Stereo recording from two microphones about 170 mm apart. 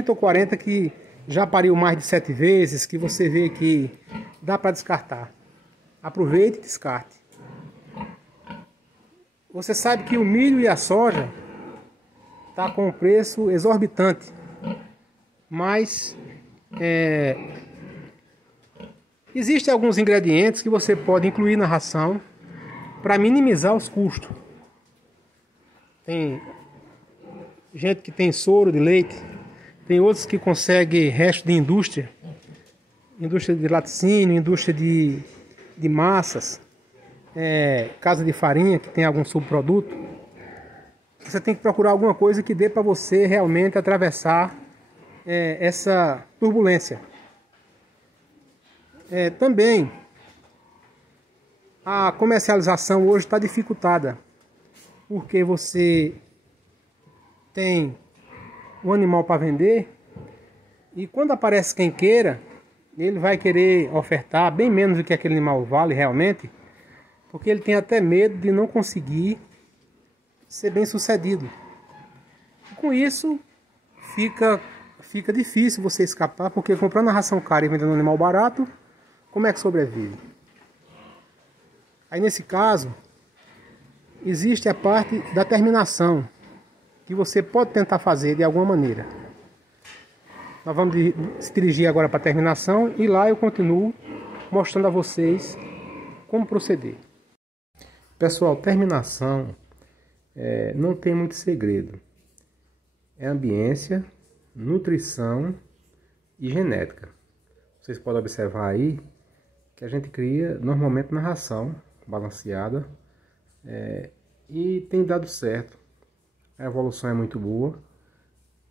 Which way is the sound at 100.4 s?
15° right (ahead or behind).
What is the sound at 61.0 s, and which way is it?
A man's voice, 15° right (ahead or behind).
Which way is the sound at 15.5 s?
5° right (ahead or behind).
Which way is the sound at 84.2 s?
25° right (ahead or behind).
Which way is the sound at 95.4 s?
35° right (ahead or behind).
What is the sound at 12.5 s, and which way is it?
Speech, 15° right (ahead or behind).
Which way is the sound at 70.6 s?
20° right (ahead or behind).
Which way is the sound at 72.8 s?
15° right (ahead or behind).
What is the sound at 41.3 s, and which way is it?
Speech, 15° right (ahead or behind).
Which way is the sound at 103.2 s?
10° right (ahead or behind).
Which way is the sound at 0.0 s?
20° right (ahead or behind).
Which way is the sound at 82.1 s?
20° right (ahead or behind).